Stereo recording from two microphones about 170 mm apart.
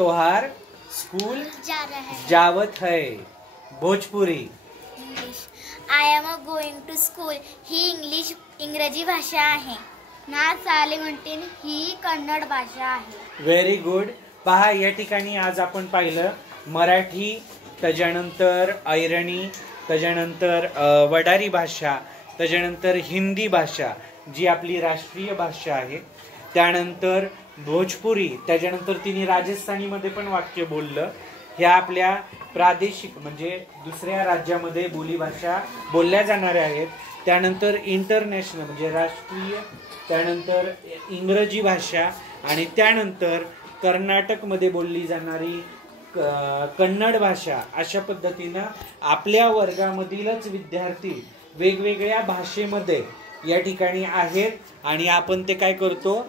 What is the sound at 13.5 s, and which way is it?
Speech, 25° right (ahead or behind).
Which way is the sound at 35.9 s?
Centre (ahead or behind).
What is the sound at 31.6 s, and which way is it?
Speech, centre (ahead or behind).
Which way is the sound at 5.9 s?
5° right (ahead or behind).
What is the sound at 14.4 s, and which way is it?
Speech, 20° left (ahead or behind).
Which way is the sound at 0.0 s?
5° left (ahead or behind).